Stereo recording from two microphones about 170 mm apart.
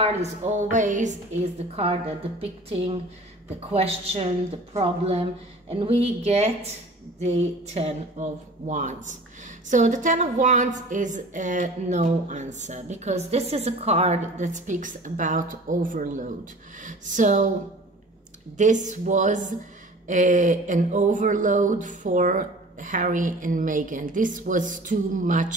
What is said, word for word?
card is always is the card that depicting the question, the problem, and we get the Ten of Wands. So the Ten of Wands is a no answer, because this is a card that speaks about overload. So this was a, an overload for Harry and Meghan. This was too much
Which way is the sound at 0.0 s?
40° right (ahead or behind).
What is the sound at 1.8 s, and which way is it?
A woman's voice, 35° right (ahead or behind).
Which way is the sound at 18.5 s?
45° right (ahead or behind).